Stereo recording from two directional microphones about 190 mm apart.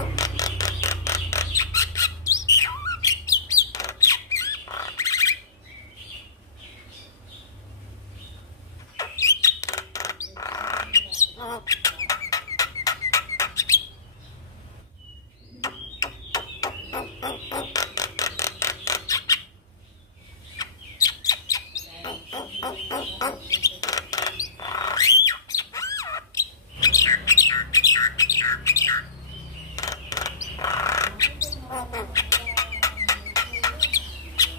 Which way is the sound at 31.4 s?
15° left (ahead or behind).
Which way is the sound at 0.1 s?
20° left (ahead or behind).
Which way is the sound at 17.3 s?
20° left (ahead or behind).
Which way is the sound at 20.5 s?
20° left (ahead or behind).